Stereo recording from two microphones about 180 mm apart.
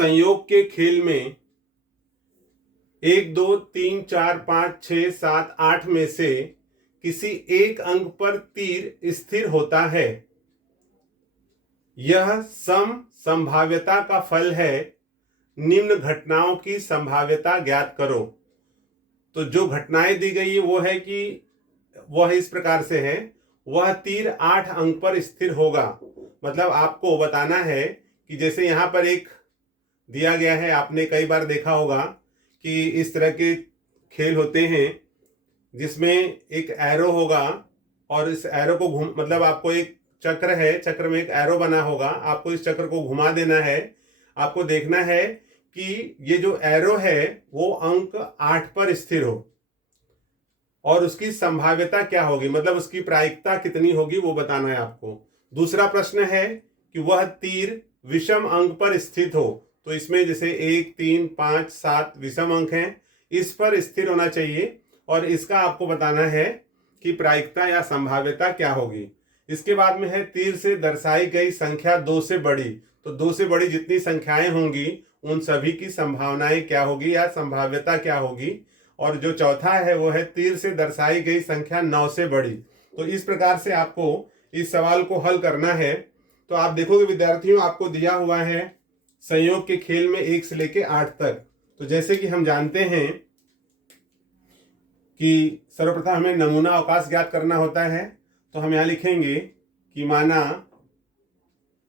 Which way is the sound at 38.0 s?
45° right (ahead or behind).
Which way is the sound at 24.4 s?
50° right (ahead or behind).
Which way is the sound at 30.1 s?
50° right (ahead or behind).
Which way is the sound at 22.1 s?
50° right (ahead or behind).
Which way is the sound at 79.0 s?
50° right (ahead or behind).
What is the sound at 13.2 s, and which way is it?
Speech, 50° right (ahead or behind).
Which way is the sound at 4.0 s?
50° right (ahead or behind).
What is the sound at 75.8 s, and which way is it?
Speech, 50° right (ahead or behind).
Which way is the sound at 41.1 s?
50° right (ahead or behind).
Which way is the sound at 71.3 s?
45° right (ahead or behind).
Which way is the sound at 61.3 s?
50° right (ahead or behind).